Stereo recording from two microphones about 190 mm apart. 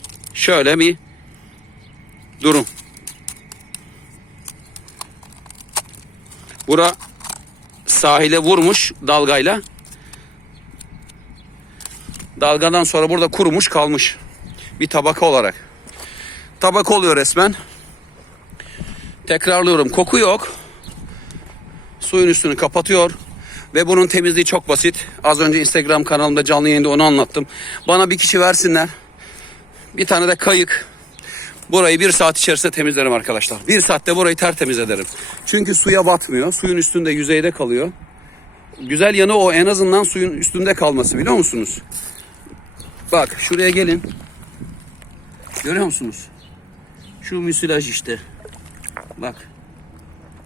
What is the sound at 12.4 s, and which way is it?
Speech, 10° left (ahead or behind).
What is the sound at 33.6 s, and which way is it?
Speech, 10° left (ahead or behind).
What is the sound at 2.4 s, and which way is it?
Speech, centre (ahead or behind).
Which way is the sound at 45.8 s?
15° left (ahead or behind).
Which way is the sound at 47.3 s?
15° left (ahead or behind).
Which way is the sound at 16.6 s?
15° left (ahead or behind).